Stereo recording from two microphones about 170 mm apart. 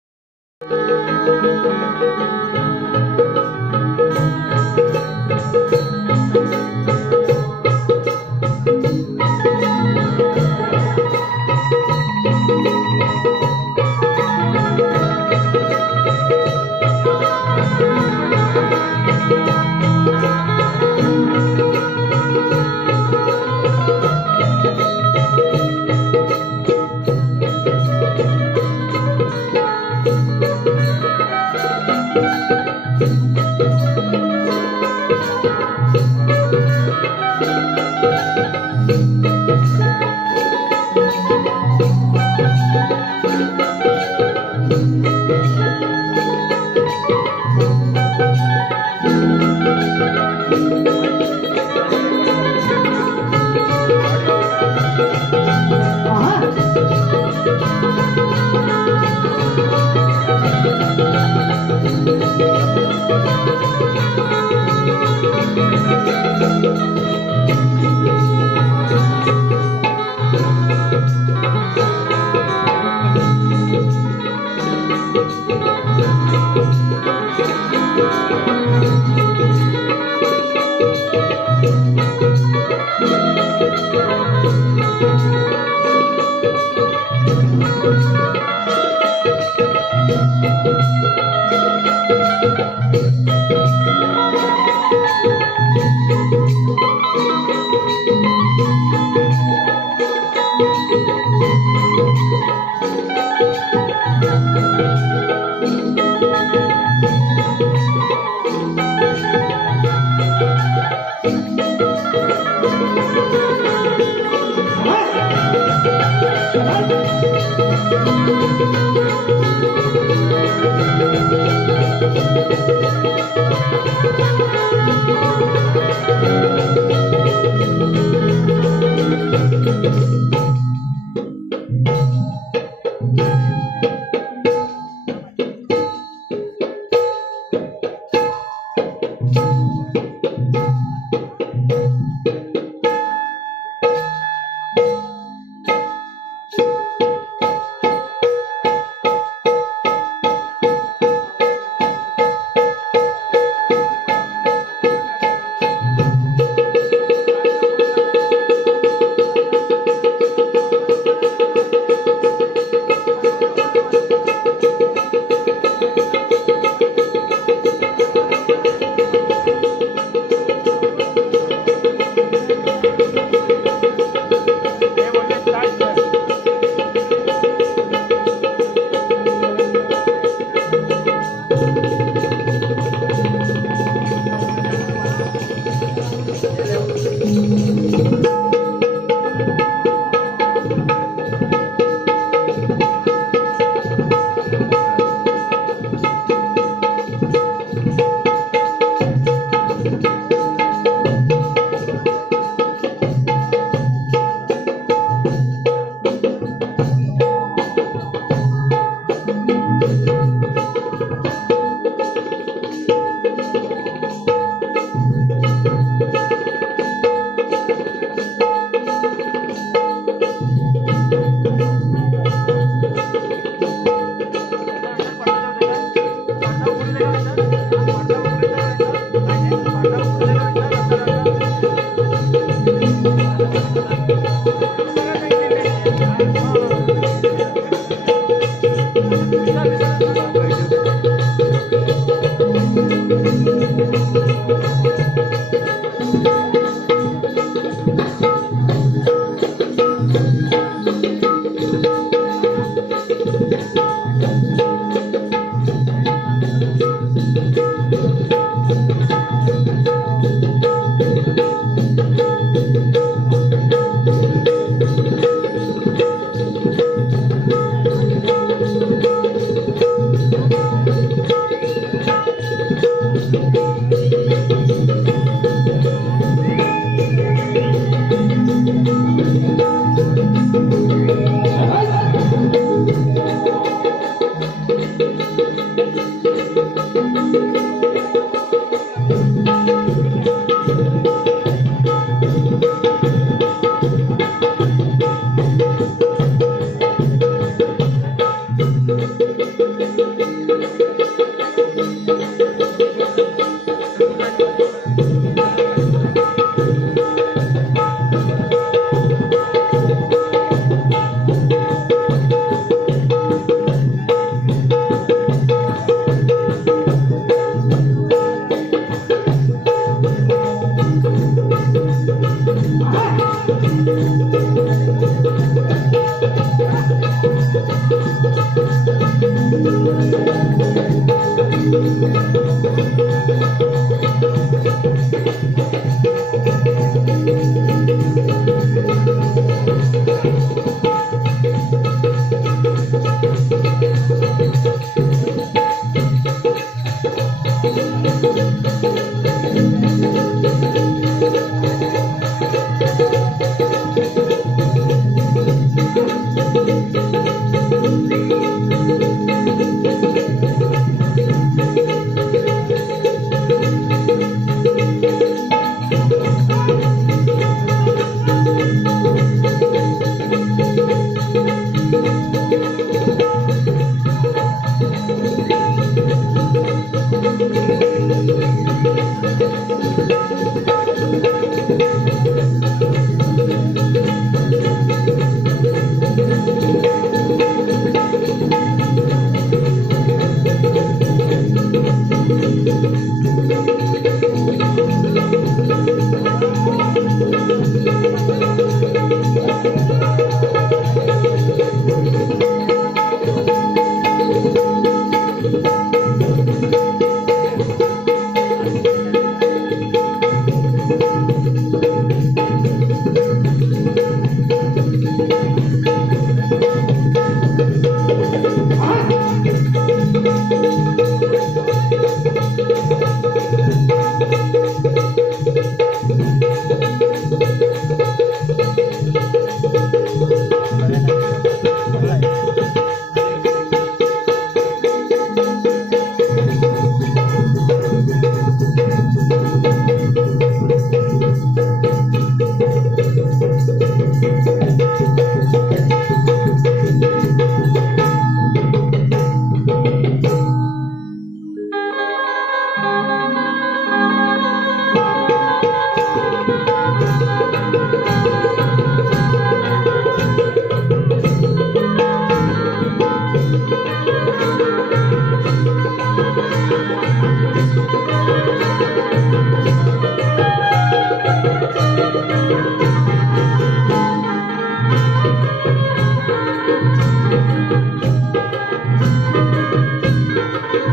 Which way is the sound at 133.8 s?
55° left (ahead or behind).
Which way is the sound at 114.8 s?
50° left (ahead or behind).